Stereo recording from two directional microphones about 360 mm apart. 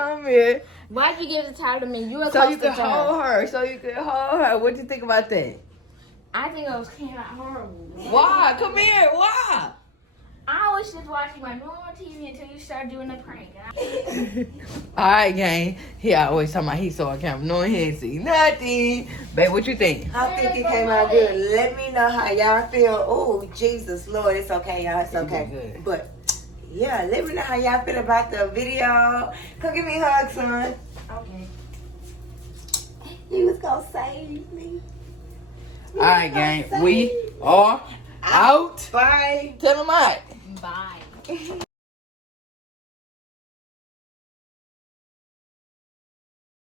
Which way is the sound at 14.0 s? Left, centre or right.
Centre.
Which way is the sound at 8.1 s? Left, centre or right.
Centre.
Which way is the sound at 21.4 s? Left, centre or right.
Centre.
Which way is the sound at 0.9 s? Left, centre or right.
Centre.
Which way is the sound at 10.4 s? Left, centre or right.
Centre.